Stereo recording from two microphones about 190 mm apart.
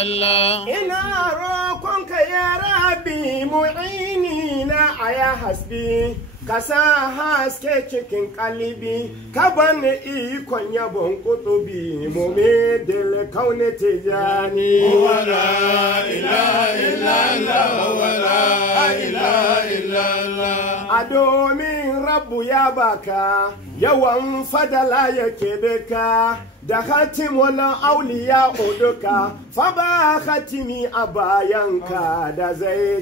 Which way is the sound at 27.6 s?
15° left (ahead or behind).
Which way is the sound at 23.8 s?
20° left (ahead or behind).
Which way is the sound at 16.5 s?
40° left (ahead or behind).